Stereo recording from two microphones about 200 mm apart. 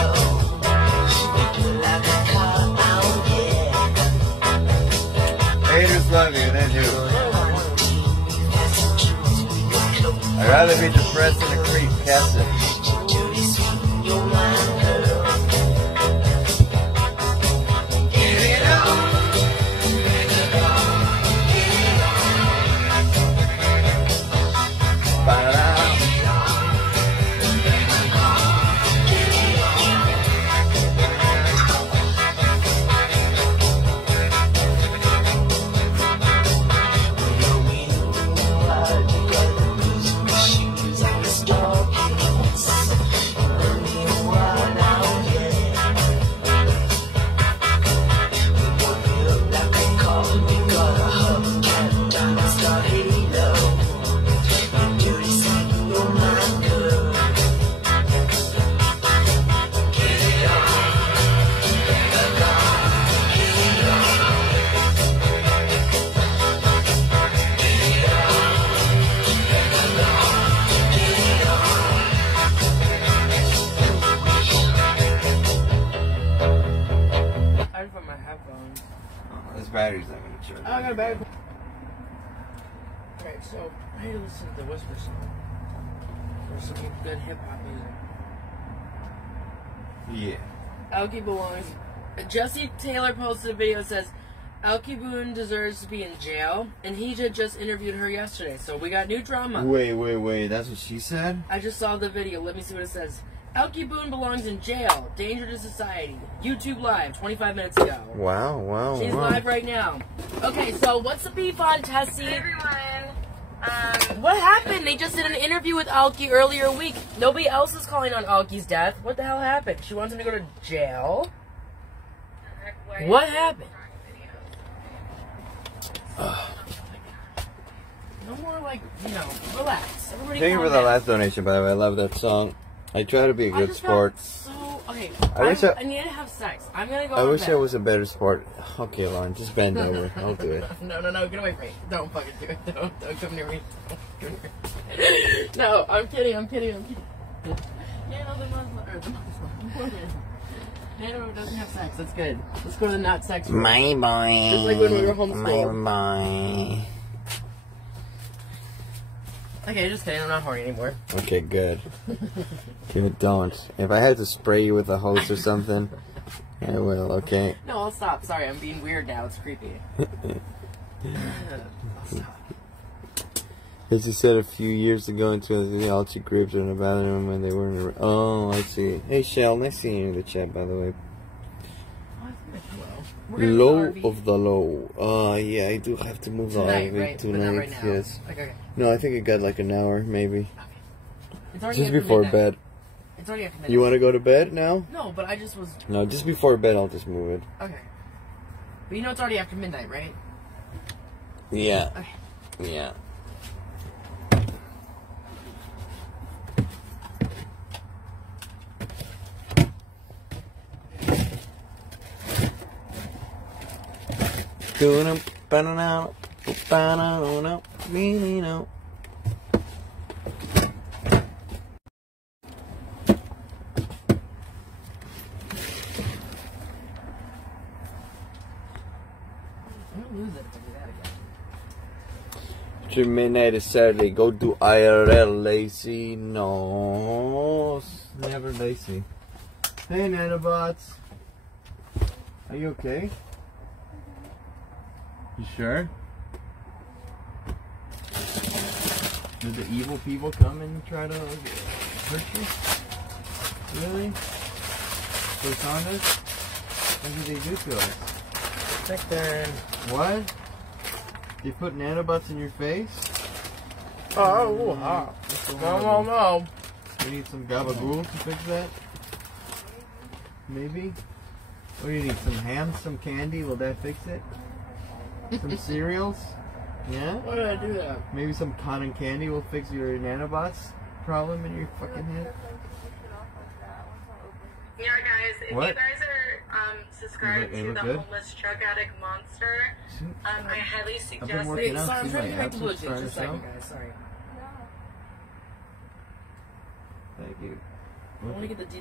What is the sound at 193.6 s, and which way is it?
Speech, 35° left (ahead or behind).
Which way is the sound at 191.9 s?
25° left (ahead or behind).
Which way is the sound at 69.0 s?
25° right (ahead or behind).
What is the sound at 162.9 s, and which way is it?
Speech, 30° left (ahead or behind).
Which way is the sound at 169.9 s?
25° left (ahead or behind).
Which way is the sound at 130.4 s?
10° left (ahead or behind).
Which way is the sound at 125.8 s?
25° left (ahead or behind).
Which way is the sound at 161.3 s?
35° left (ahead or behind).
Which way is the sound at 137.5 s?
20° left (ahead or behind).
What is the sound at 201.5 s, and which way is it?
Speech, 30° left (ahead or behind).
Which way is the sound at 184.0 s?
30° left (ahead or behind).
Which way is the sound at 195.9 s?
35° left (ahead or behind).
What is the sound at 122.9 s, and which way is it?
Speech, centre (ahead or behind).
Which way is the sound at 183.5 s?
30° left (ahead or behind).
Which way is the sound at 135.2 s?
15° left (ahead or behind).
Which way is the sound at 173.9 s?
25° left (ahead or behind).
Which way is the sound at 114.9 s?
Centre (ahead or behind).